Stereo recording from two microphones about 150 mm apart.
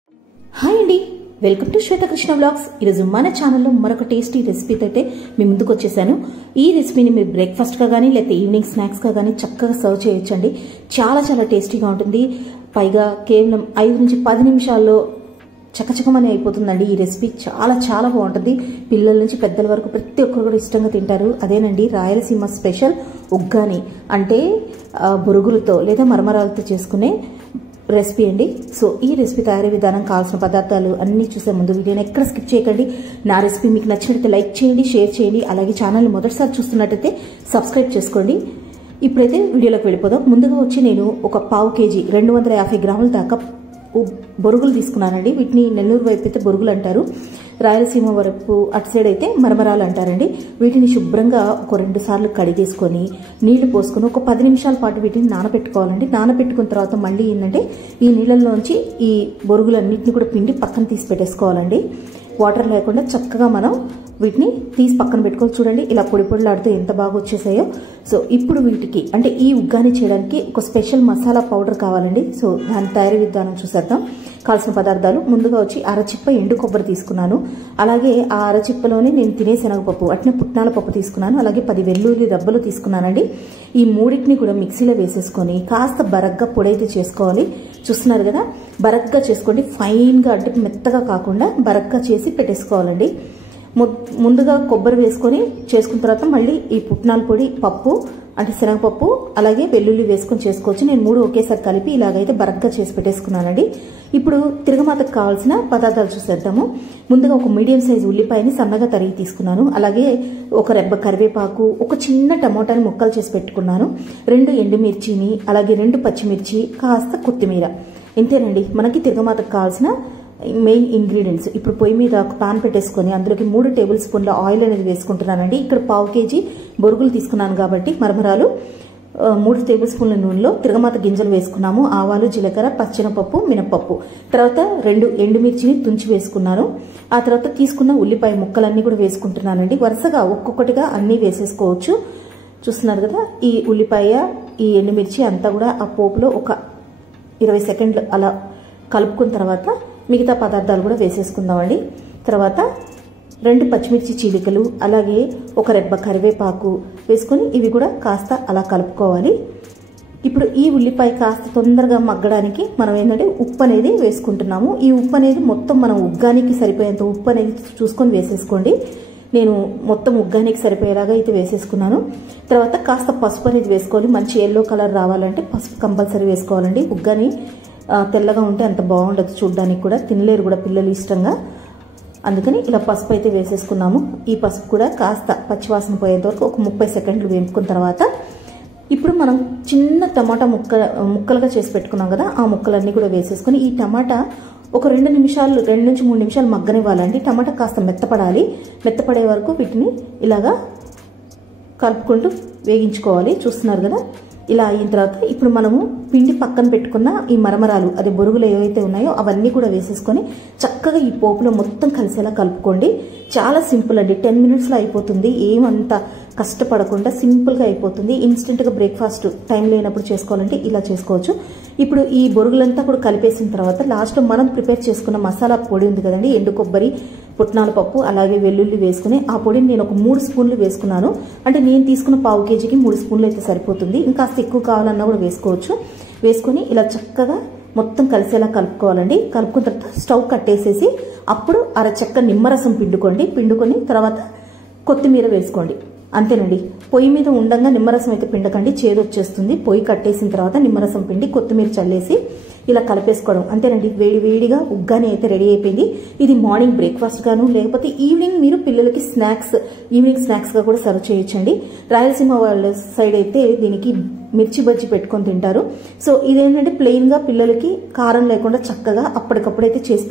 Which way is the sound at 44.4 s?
25° right (ahead or behind).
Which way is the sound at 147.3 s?
25° right (ahead or behind).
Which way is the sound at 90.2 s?
25° right (ahead or behind).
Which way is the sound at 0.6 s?
25° right (ahead or behind).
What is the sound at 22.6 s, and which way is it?
A woman's voice, 20° right (ahead or behind).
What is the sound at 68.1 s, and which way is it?
A woman's voice, 25° right (ahead or behind).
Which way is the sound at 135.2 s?
25° right (ahead or behind).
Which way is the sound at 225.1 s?
20° right (ahead or behind).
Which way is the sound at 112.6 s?
25° right (ahead or behind).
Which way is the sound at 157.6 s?
20° right (ahead or behind).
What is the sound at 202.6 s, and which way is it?
A woman's voice, 25° right (ahead or behind).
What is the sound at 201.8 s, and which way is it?
A woman's voice, 20° right (ahead or behind).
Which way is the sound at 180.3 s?
20° right (ahead or behind).